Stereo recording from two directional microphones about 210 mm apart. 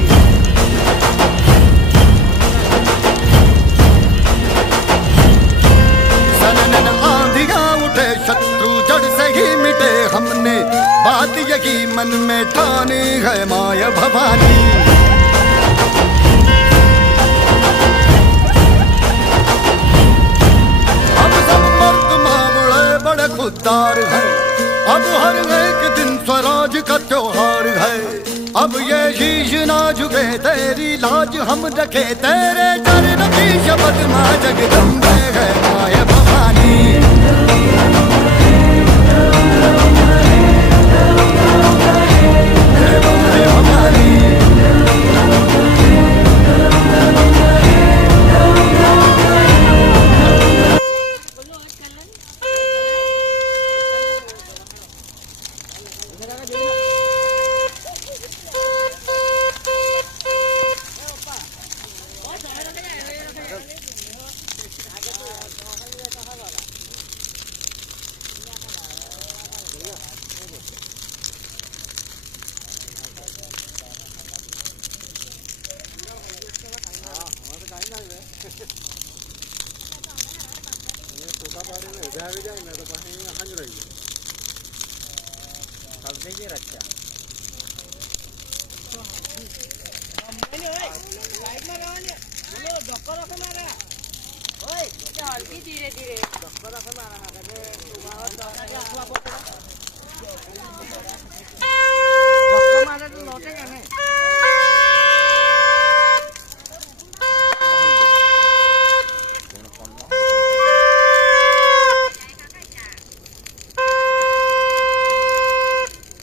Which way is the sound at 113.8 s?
5° left (ahead or behind).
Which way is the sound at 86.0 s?
25° left (ahead or behind).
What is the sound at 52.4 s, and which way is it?
Wind instrument, 30° left (ahead or behind).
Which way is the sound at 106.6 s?
20° left (ahead or behind).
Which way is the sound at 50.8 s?
30° left (ahead or behind).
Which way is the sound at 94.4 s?
25° left (ahead or behind).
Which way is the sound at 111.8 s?
10° left (ahead or behind).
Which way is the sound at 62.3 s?
40° left (ahead or behind).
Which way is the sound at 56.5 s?
25° left (ahead or behind).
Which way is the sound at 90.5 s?
35° left (ahead or behind).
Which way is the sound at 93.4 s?
45° left (ahead or behind).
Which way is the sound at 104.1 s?
10° left (ahead or behind).